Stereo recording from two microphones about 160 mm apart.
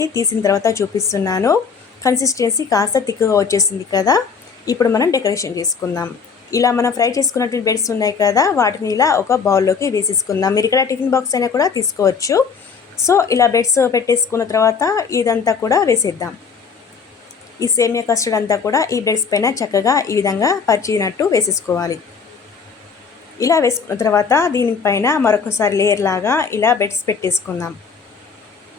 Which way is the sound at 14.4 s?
20° left (ahead or behind).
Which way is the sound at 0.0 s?
20° left (ahead or behind).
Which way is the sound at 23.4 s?
20° left (ahead or behind).